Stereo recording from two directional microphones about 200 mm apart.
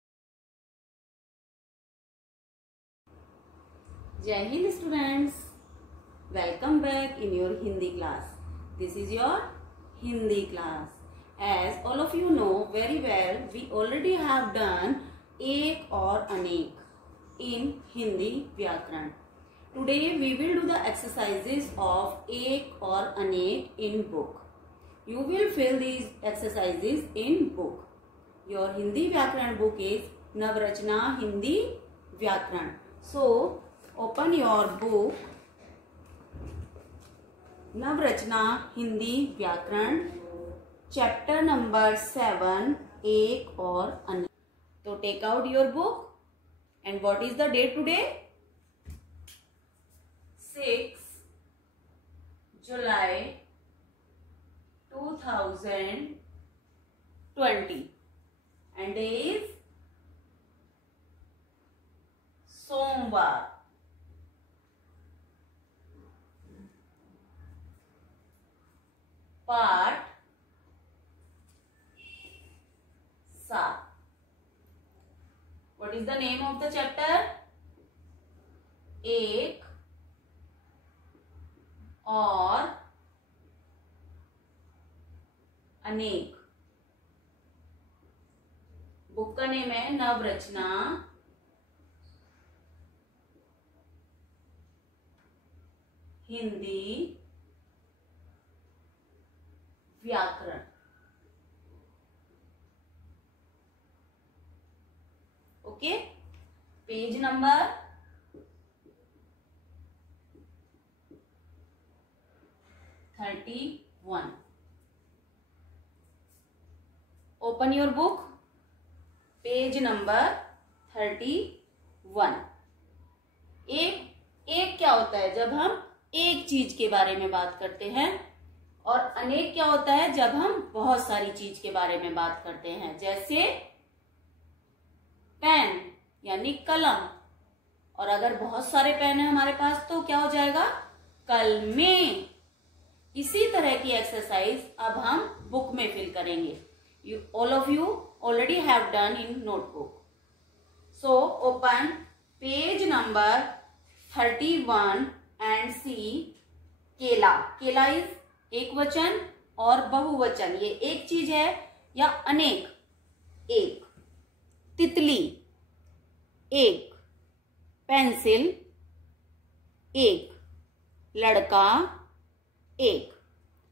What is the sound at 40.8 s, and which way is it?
A woman's voice, 25° right (ahead or behind).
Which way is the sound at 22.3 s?
25° right (ahead or behind).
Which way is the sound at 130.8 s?
30° right (ahead or behind).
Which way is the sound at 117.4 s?
30° right (ahead or behind).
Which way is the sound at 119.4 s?
30° right (ahead or behind).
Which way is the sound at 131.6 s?
25° right (ahead or behind).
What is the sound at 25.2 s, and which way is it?
A woman's voice, 25° right (ahead or behind).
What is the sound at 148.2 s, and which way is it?
A woman's voice, 25° right (ahead or behind).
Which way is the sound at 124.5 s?
30° right (ahead or behind).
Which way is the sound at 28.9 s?
25° right (ahead or behind).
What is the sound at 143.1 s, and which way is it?
A woman's voice, 30° right (ahead or behind).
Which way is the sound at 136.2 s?
25° right (ahead or behind).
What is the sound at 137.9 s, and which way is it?
A woman's voice, 25° right (ahead or behind).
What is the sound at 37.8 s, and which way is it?
A woman's voice, 20° right (ahead or behind).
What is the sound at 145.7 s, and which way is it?
A woman's voice, 25° right (ahead or behind).